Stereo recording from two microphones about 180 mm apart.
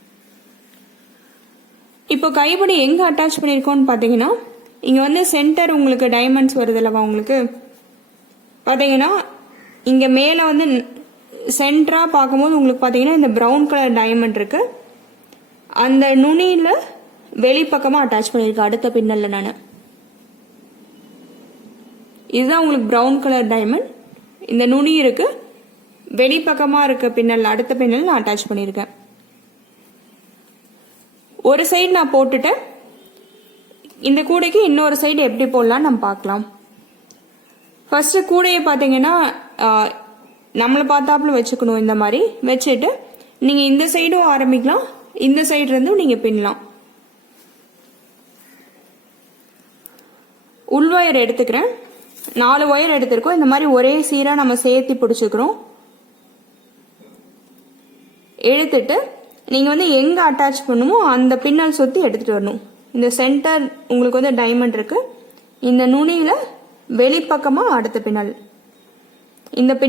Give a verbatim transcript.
இப்போ கைப்பிடி எங்கே அட்டாச் பண்ணியிருக்கோன்னு பார்த்தீங்கன்னா இங்கே வந்து சென்டர் உங்களுக்கு டைமண்ட்ஸ் வருதுல்லவா உங்களுக்கு பார்த்தீங்கன்னா இங்கே மேலே வந்து சென்டராக பார்க்கும்போது உங்களுக்கு பார்த்தீங்கன்னா இந்த ப்ரௌன் கலர் டைமண்ட் இருக்குது. அந்த நுனியில் வெளிப்பக்கமாக அட்டாச் பண்ணியிருக்கேன் அடுத்த பின்னலில் நான். இதுதான் உங்களுக்கு ப்ரௌன் கலர் டைமண்ட். இந்த நுனி இருக்குது, வெளிப்பக்கமாக இருக்க பின்னல் அடுத்த பின்னல் நான் அட்டாச் பண்ணியிருக்கேன். ஒரு சைடு நான் போட்டுட்டு இந்த கூடைக்கு இன்னொரு சைடு எப்படி போடலான்னு நம்ம பார்க்கலாம். ஃபர்ஸ்ட் கூடையை பார்த்தீங்கன்னா நம்மளை பார்த்தாப்புல வச்சுக்கணும். இந்த மாதிரி வச்சுட்டு நீங்கள் இந்த சைடும் ஆரம்பிக்கலாம், இந்த சைடு இருந்தும் நீங்கள் பின்னலாம். உள் ஒயர் எடுத்துக்கிறேன், நாலு ஒயர் எடுத்திருக்கோம். இந்த மாதிரி ஒரே சீராக நம்ம சேர்த்து பிடிச்சிக்கிறோம். எடுத்துட்டு நீங்கள் வந்து எங்கே அட்டாச் பண்ணுமோ அந்த பின்னல் சுற்றி எடுத்துகிட்டு வரணும். இந்த சென்டர் உங்களுக்கு வந்து டைமண்ட் இருக்கு, இந்த நுனியில் வெளிப்பக்கமாக அடுத்த பின்னல் இந்த பின்னல்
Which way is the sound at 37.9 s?
25° right (ahead or behind).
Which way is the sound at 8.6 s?
35° right (ahead or behind).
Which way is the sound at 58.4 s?
25° right (ahead or behind).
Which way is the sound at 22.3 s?
30° right (ahead or behind).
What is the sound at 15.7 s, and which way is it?
A woman's voice, 40° right (ahead or behind).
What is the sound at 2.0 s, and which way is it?
A woman's voice, 30° right (ahead or behind).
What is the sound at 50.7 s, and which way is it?
A woman's voice, 25° right (ahead or behind).